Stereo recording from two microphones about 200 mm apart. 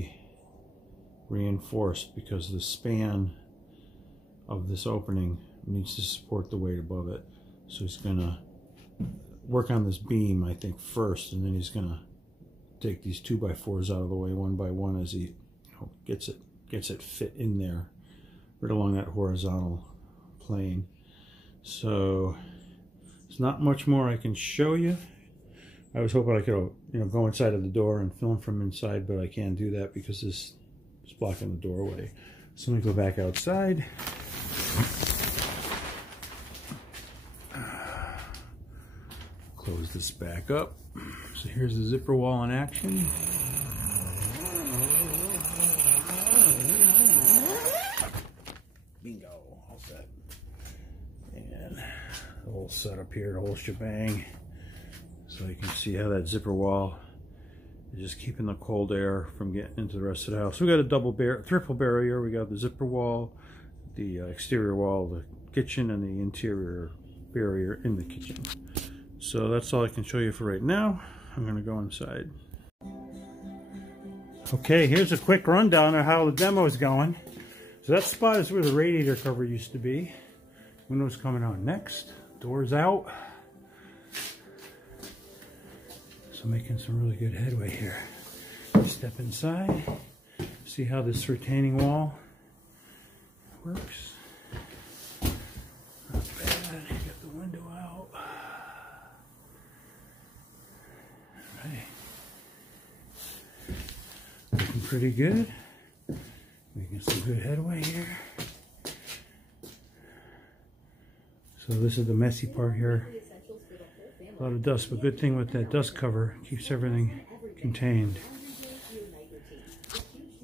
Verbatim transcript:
reinforced because the span of this opening needs to support the weight above it. So he's gonna work on this beam, I think, first, and then he's gonna take these two by fours out of the way one by one as he, you know, gets it gets it fit in there right along that horizontal plane. So there's not much more I can show you. I was hoping I could, you know, go inside of the door and film from inside, but I can't do that because this is blocking the doorway. So let me go back outside. Close this back up. So here's the zipper wall in action. Bingo, all set. And the whole setup here, the whole shebang. So you can see how that zipper wall is just keeping the cold air from getting into the rest of the house. We got a double bar triple barrier. We got the zipper wall, the uh, exterior wall, the kitchen, and the interior barrier in the kitchen. So that's all I can show you for right now. I'm gonna go inside. Okay, here's a quick rundown of how the demo is going. So that spot is where the radiator cover used to be. Window's coming out next. Doors out. So making some really good headway here. Step inside. See how this retaining wall works. Not bad. Get the window out. Alright. Looking pretty good. Making some good headway here. So this is the messy part here. A lot of dust, but good thing with that dust cover, keeps everything contained.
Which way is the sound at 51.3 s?
15° left (ahead or behind).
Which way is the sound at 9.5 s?
Centre (ahead or behind).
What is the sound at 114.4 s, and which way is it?
Speech, 5° left (ahead or behind).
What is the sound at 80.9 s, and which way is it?
Speech, 10° left (ahead or behind).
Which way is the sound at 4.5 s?
Centre (ahead or behind).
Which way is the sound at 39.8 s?
15° left (ahead or behind).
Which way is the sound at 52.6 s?
10° left (ahead or behind).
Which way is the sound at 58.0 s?
5° left (ahead or behind).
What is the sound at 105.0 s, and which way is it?
Speech, 10° left (ahead or behind).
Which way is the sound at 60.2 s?
5° left (ahead or behind).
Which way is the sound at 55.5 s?
10° left (ahead or behind).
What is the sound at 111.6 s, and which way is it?
Speech, 10° left (ahead or behind).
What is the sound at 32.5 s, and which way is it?
Speech, 15° left (ahead or behind).